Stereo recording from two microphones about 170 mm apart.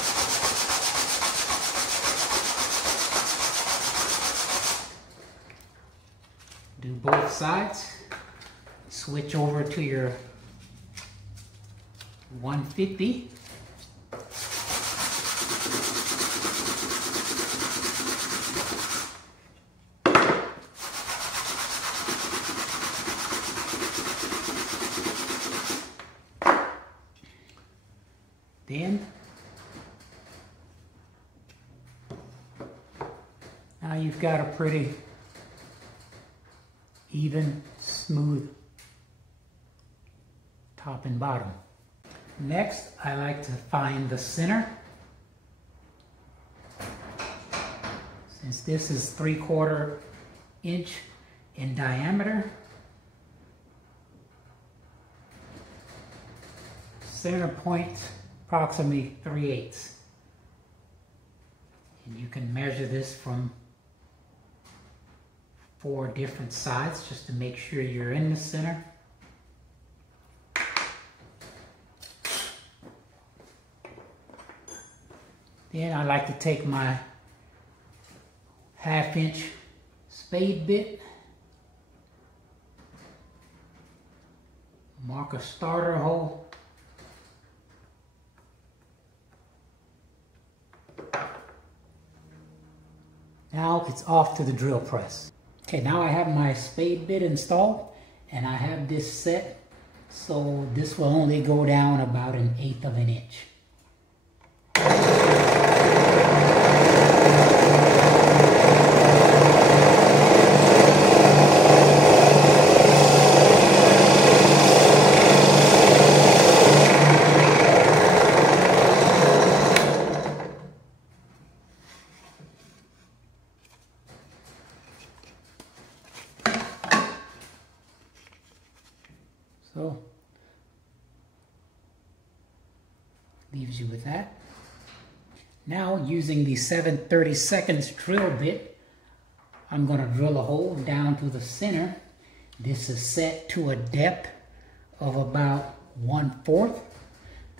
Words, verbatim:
Do both sides. Switch over to your one fifty. Then, now you've got a pretty even, smooth top and bottom. Next, I like to find the center. Since this is three quarter inch in diameter, center point approximately three eighths. And you can measure this from four different sides just to make sure you're in the center. Then I like to take my half inch spade bit, mark a starter hole, now it's off to the drill press. Okay, now I have my spade bit installed and I have this set, so this will only go down about an eighth of an inch. So, leaves you with that. Now, using the seven thirty-seconds drill bit, I'm going to drill a hole down to the center. This is set to a depth of about one fourth.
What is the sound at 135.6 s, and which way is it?
A woman's voice, 35° right (ahead or behind).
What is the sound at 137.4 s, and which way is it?
A woman's voice, 40° right (ahead or behind).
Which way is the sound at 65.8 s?
5° right (ahead or behind).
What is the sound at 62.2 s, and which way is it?
Speech, 5° right (ahead or behind).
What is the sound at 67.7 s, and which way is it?
Speech, 15° right (ahead or behind).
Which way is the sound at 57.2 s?
10° right (ahead or behind).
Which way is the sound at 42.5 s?
10° right (ahead or behind).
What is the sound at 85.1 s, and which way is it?
Speech, 20° right (ahead or behind).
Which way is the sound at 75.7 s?
5° right (ahead or behind).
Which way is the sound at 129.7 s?
35° right (ahead or behind).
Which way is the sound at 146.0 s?
35° right (ahead or behind).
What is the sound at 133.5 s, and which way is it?
Speech, 35° right (ahead or behind).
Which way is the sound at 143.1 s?
40° right (ahead or behind).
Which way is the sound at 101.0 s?
45° right (ahead or behind).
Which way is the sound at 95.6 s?
40° right (ahead or behind).